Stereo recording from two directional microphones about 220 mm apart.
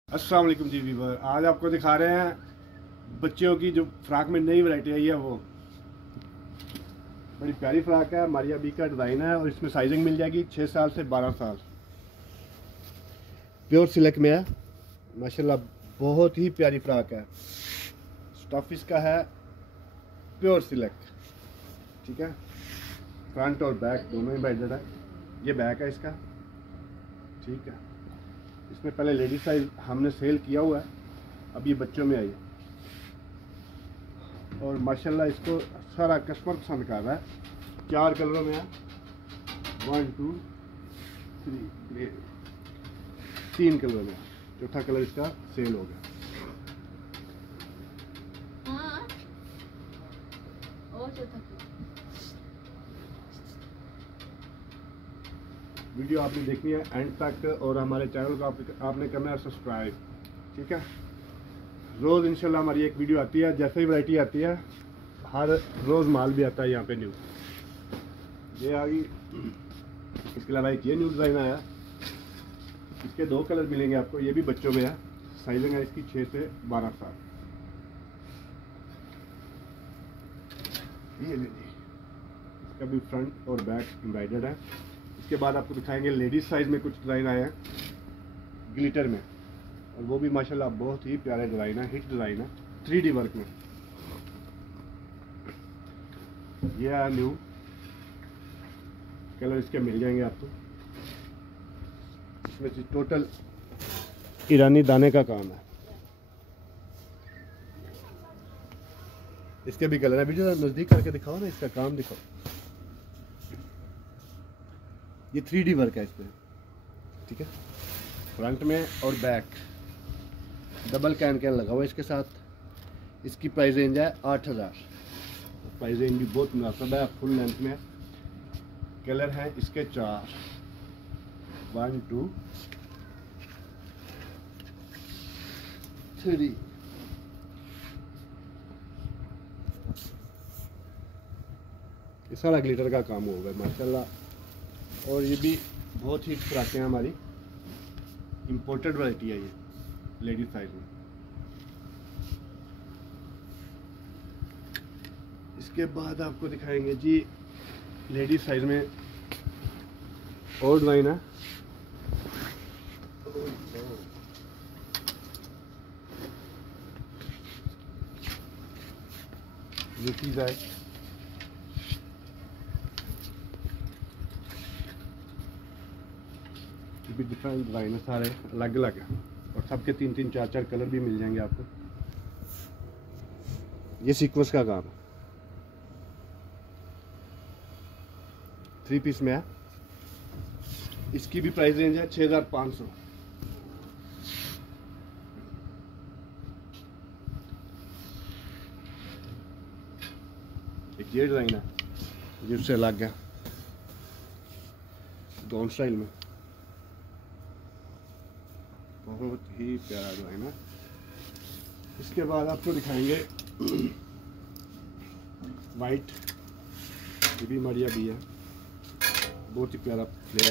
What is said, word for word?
अस्सलाम वालेकुम जी वीवर, आज आपको दिखा रहे हैं बच्चों की जो फ्रॉक में नई वैरायटी आई है। वो बड़ी प्यारी फ्रॉक है, मारिया बी का डिज़ाइन है और इसमें साइजिंग मिल जाएगी छः साल से बारह साल। प्योर सिल्क में है माशाल्लाह, बहुत ही प्यारी फ्रॉक है। स्टफ इसका है प्योर सिल्क, ठीक है। फ्रंट और बैक दोनों एम्ब्रॉयडर्ड है। ये बैक है इसका, ठीक है। इसमें पहले लेडीज साइज हमने सेल किया हुआ है, अब ये बच्चों में आई है और माशाल्लाह इसको सारा कस्टमर पसंद कर रहा है। चार कलरों में है, वन टू थ्री, तीन कलर में, चौथा कलर इसका सेल हो गया। वीडियो आपने देखनी है एंड तक और हमारे चैनल को आप, आपने करना है सब्सक्राइब, ठीक है। रोज़ इंशाल्लाह हमारी एक वीडियो आती है, जैसे ही वैरायटी आती है हर रोज़ माल भी आता है यहाँ पे न्यू। ये आ गई, इसके अलावा एक ये न्यू डिज़ाइन आया, इसके दो कलर मिलेंगे आपको। ये भी बच्चों में है, साइजिंग है इसकी छः से बारह साल। ये ले जी, इसका भी फ्रंट और बैक एम्ब्रॉयडर्ड है। इसके बाद आपको दिखाएंगे लेडीज साइज में कुछ डिज़ाइन आए हैं ग्लिटर में, और वो भी माशाल्लाह बहुत ही प्यारे डिज़ाइन है, हिट डिज़ाइन है, थ्री डी वर्क में। ये है न्यू कलर, इसके मिल जाएंगे आपको। इसमें से टोटल ईरानी दाने का काम है। इसके भी कलर है, वीडियो नज़दीक करके दिखाओ ना, इसका काम दिखाओ। ये थ्री डी वर्क है इस पर, ठीक है। फ्रंट में और बैक डबल कैन कैन लगा हुआ है इसके साथ। इसकी प्राइस रेंज है आठ हज़ार। प्राइस रेंज भी बहुत मुनासिब है, फुल लेंथ में। कलर है इसके चार, वन टू थ्री, ये सारा ग्लिटर का काम होगा माशाल्लाह। और ये भी बहुत ही फ्रॉकें हैं हमारी, इम्पोर्टेड वैरायटी है ये लेडीज साइज में। इसके बाद आपको दिखाएंगे जी लेडीज साइज में और डिज़ाइन है। ये चीज़ है, भी डिफरेंट डिज़ाइन है, सारे अलग अलग है और सबके तीन तीन चार चार कलर भी मिल जाएंगे आपको। ये सीक्वेंस का काम है, थ्री पीस में है। इसकी भी प्राइस रेंज है छः हज़ार पाँच सौ। एक ये डिज़ाइन है, ये उससे अलग है, डॉन स्टाइल में, बहुत ही प्यारा डिज़ाइन है। इसके बाद आपको दिखाएंगे वाइट, ये भी मारिया भी है, बहुत ही प्यारा फ्लेवर।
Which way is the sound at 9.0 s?
15° left (ahead or behind).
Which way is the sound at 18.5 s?
35° left (ahead or behind).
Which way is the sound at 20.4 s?
35° left (ahead or behind).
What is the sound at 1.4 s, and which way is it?
Speech, 15° right (ahead or behind).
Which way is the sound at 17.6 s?
55° right (ahead or behind).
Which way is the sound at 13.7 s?
35° left (ahead or behind).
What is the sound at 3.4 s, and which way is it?
Speech, 15° right (ahead or behind).